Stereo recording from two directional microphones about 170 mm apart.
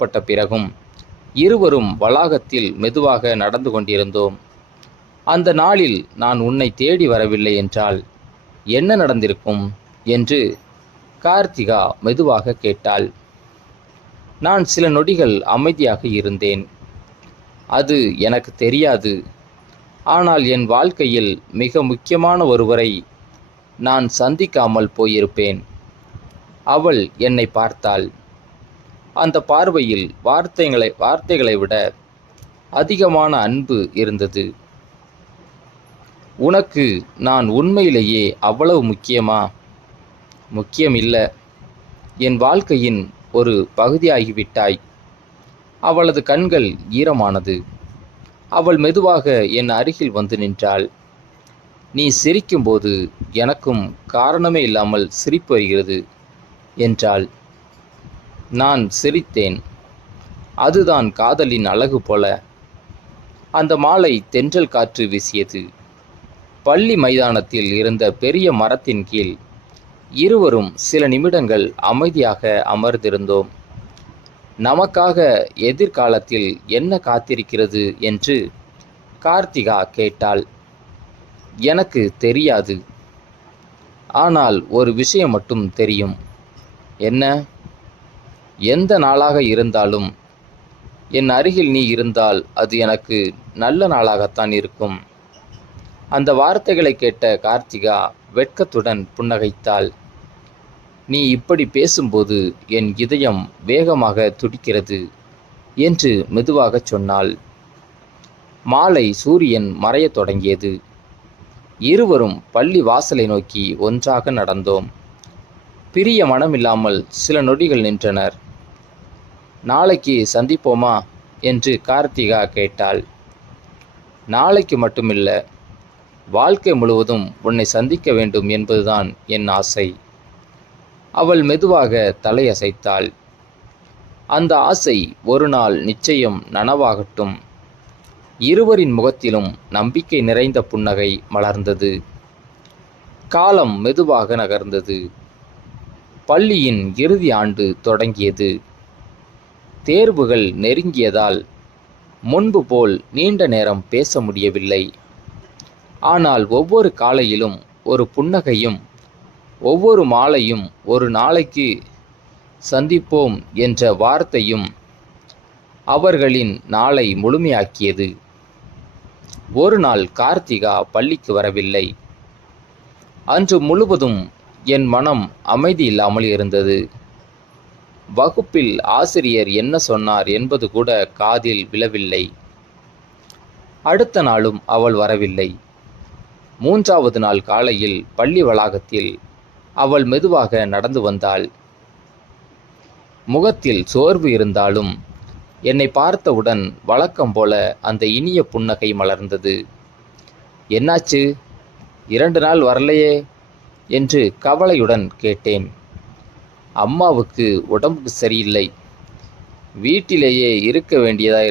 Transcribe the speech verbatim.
உட்பட்ட பிறகும் இருவரும் வளாகத்தில் மெதுவாக நடந்து கொண்டிருந்தோம். அந்த நாளில் நான் உன்னை தேடி வரவில்லை என்றால் என்ன நடந்திருக்கும் என்று கார்த்திகா மெதுவாக கேட்டாள். நான் சில நொடிகள் அமைதியாக இருந்தேன். அது எனக்கு தெரியாது. ஆனால் என் வாழ்க்கையில் மிக முக்கியமான ஒருவரை நான் சந்திக்காமல் போயிருப்பேன். அவள் என்னை பார்த்தாள். அந்த பார்வையில் வார்த்தைகளை வார்த்தைகளை விட அதிகமான அன்பு இருந்தது. உனக்கு நான் உண்மையிலேயே அவ்வளவு முக்கியமா? முக்கியமில்லை. என் வாழ்க்கையின் ஒரு பகுதியாகிவிட்டாய். அவளது கண்கள் ஈரமானது. அவள் மெதுவாக என் அருகில் வந்து நின்றாள். நீ சிரிக்கும்போது எனக்கும் காரணமே இல்லாமல் சிரிப்பு வருகிறது என்றாள். நான் சிரித்தேன். அதுதான் காதலின் அழகு போல. அந்த மாலை தென்றல் காற்று வீசியது. பள்ளி மைதானத்தில் இருந்த பெரிய மரத்தின் கீழ் இருவரும் சில நிமிடங்கள் அமைதியாக அமர்ந்திருந்தோம். நமக்காக எதிர்காலத்தில் என்ன காத்திருக்கிறது என்று கார்த்திகா கேட்டாள். எனக்கு தெரியாது. ஆனால் ஒரு விஷயம் மட்டும் தெரியும். என்ன? எந்த நாளாக இருந்தாலும் என் அருகில் நீ இருந்தால் அது எனக்கு நல்ல நாளாகத்தான் இருக்கும். அந்த வார்த்தைகளை கேட்ட கார்த்திகா வெட்கத்துடன் புன்னகைத்தாள். நீ இப்படி பேசும்போது என் இதயம் வேகமாக துடிக்கிறது என்று மெதுவாக சொன்னாள். மாலை சூரியன் மறையத் தொடங்கியது. இருவரும் பள்ளி வாசலை நோக்கி ஒன்றாக நடந்தோம். பிரிய மனமில்லாமல் சில நொடிகள் நின்றனர். நாளைக்கு சந்திப்போமா என்று கார்த்திகா கேட்டாள். நாளைக்கு மட்டுமில்லை, வாழ்க்கை முழுவதும் உன்னை சந்திக்க வேண்டும் என்பதுதான் என் ஆசை. அவள் மெதுவாக தலையசைத்தாள். அந்த ஆசை ஒரு நாள் நிச்சயம் நனவாகட்டும். இருவரின் முகத்திலும் நம்பிக்கை நிறைந்த புன்னகை மலர்ந்தது. காலம் மெதுவாக நகர்ந்தது. பள்ளியின் இறுதி ஆண்டு தொடங்கியது. தேர்வுகள் நெருங்கியதால் முன்பு போல் நீண்ட நேரம் பேச முடியவில்லை. ஆனால் ஒவ்வொரு காலையிலும் ஒரு புன்னகையும் ஒவ்வொரு மாலையும் ஒரு நாளைக்கு சந்திப்போம் என்ற வார்த்தையும் அவர்களின் நாளை முழுமையாக்கியது. ஒரு நாள் கார்த்திகா பள்ளிக்கு வரவில்லை. அன்று முழுவதும் என் மனம் அமைதி இல்லாமல் இருந்தது. வகுப்பில் ஆசிரியர் என்ன சொன்னார் என்பது கூட காதில் விழவில்லை. அடுத்த நாளும் அவள் வரவில்லை. மூன்றாவது நாள் காலையில் பள்ளி வளாகத்தில் அவள் மெதுவாக நடந்து வந்தாள். முகத்தில் சோர்வு இருந்தாலும் என்னை பார்த்தவுடன் வழக்கம் போல அந்த இனிய புன்னகை மலர்ந்தது. என்னாச்சு, இரண்டு நாள் வரலையே என்று கவலையுடன் கேட்டேன். அம்மாவுக்கு உடம்புக்கு சரியில்லை, வீட்டிலேயே இருக்க வேண்டியதாய்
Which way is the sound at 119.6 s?
20° right (ahead or behind).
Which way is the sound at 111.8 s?
20° right (ahead or behind).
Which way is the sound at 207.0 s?
20° right (ahead or behind).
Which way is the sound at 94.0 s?
20° right (ahead or behind).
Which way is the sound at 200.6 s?
20° right (ahead or behind).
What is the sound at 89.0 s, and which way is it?
Speech, 20° right (ahead or behind).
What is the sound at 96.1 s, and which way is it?
Speech, 20° right (ahead or behind).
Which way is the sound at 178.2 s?
20° right (ahead or behind).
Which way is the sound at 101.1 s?
20° right (ahead or behind).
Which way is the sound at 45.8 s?
20° right (ahead or behind).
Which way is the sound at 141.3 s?
20° right (ahead or behind).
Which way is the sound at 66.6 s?
20° right (ahead or behind).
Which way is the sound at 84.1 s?
20° right (ahead or behind).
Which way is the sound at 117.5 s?
20° right (ahead or behind).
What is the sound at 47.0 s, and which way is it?
A man's voice, 20° right (ahead or behind).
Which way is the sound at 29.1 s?
25° right (ahead or behind).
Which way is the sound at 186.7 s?
15° right (ahead or behind).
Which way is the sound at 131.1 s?
20° right (ahead or behind).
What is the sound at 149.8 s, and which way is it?
Speech, 20° right (ahead or behind).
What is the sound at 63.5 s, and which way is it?
A man's voice, 20° right (ahead or behind).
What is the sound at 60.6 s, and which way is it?
A man's voice, 20° right (ahead or behind).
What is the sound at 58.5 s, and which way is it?
A man's voice, 20° right (ahead or behind).